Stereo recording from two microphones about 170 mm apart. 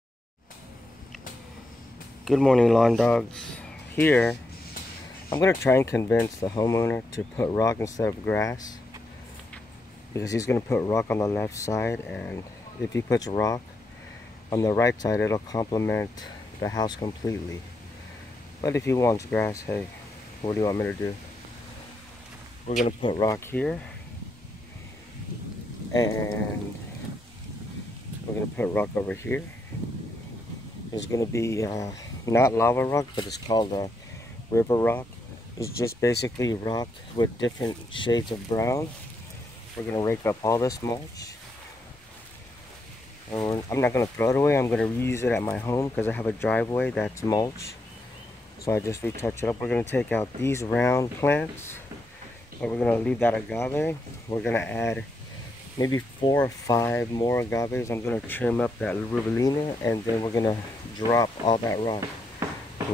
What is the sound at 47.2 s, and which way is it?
Speech, 20° left (ahead or behind).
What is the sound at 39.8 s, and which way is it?
Speech, 15° left (ahead or behind).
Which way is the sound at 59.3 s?
20° left (ahead or behind).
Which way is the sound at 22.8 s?
30° left (ahead or behind).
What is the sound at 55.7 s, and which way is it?
Speech, 25° left (ahead or behind).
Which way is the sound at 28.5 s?
10° left (ahead or behind).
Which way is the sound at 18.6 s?
20° left (ahead or behind).